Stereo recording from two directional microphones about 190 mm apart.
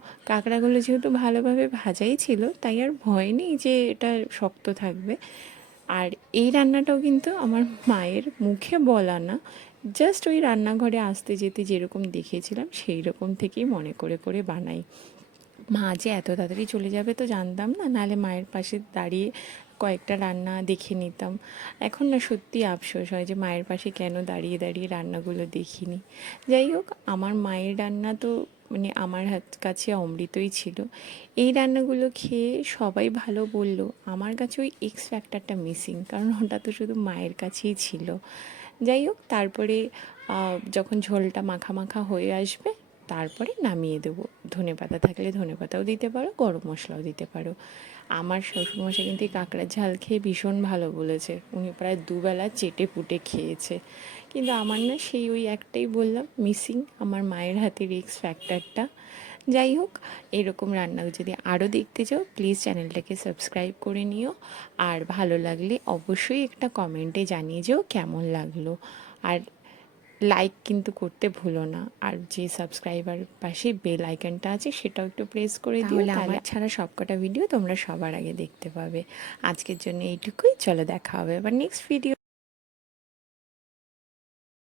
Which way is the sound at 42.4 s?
35° right (ahead or behind).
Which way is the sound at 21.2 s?
40° right (ahead or behind).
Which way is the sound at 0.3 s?
40° right (ahead or behind).